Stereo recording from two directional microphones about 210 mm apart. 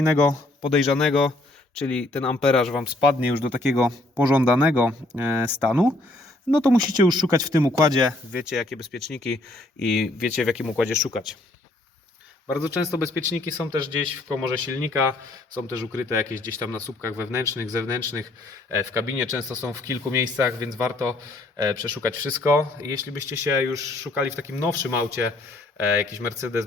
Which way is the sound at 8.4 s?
Centre (ahead or behind).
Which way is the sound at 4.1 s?
5° right (ahead or behind).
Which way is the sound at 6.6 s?
20° right (ahead or behind).